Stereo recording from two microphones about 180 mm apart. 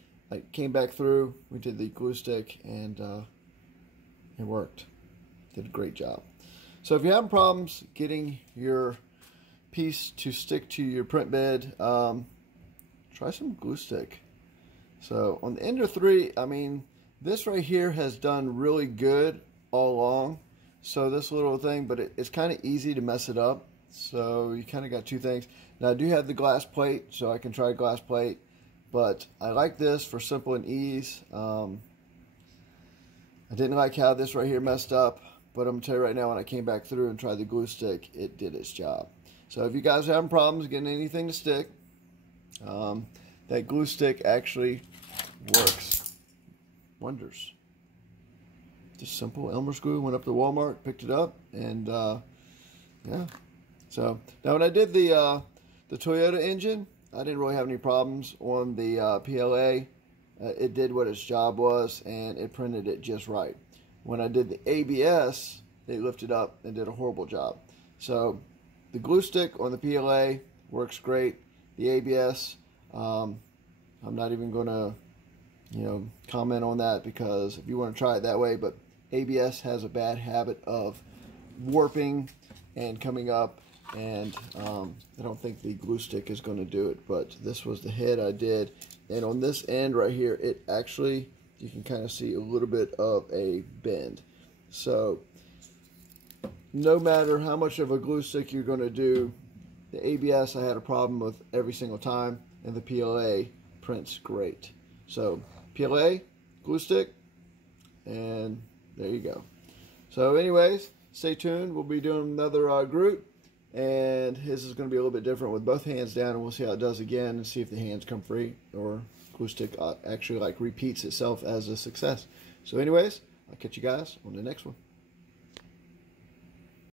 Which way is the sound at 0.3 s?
40° right (ahead or behind).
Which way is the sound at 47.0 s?
40° right (ahead or behind).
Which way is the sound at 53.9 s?
45° right (ahead or behind).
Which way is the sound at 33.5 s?
50° right (ahead or behind).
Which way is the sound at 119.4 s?
45° right (ahead or behind).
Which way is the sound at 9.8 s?
45° right (ahead or behind).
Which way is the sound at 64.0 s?
45° right (ahead or behind).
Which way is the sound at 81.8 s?
45° right (ahead or behind).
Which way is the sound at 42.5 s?
50° right (ahead or behind).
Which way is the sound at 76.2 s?
45° right (ahead or behind).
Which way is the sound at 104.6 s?
40° right (ahead or behind).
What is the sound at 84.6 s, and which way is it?
Speech, 35° right (ahead or behind).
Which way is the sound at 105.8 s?
45° right (ahead or behind).